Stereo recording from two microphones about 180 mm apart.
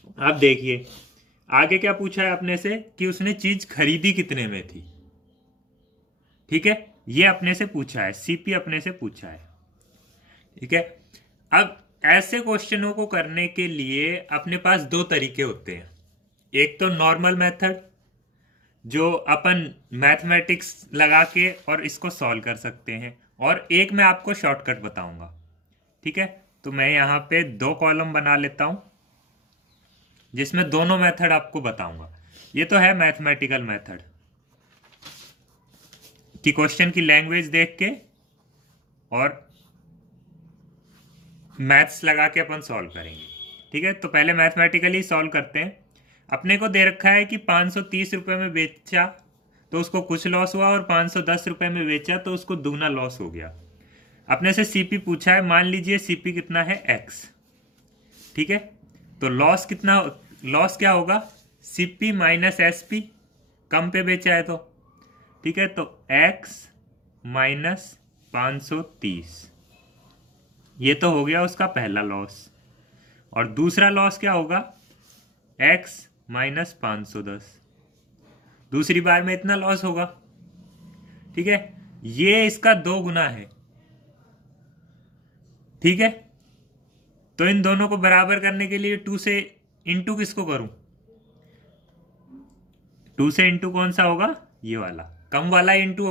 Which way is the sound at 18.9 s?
50° right (ahead or behind).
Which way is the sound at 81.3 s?
50° right (ahead or behind).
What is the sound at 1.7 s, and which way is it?
Speech, 45° right (ahead or behind).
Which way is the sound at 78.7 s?
50° right (ahead or behind).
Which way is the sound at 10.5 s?
55° right (ahead or behind).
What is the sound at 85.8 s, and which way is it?
A man's voice, 55° right (ahead or behind).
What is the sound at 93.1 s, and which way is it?
Speech, 45° right (ahead or behind).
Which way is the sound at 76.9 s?
50° right (ahead or behind).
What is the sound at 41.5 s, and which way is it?
Speech, 55° right (ahead or behind).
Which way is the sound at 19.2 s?
50° right (ahead or behind).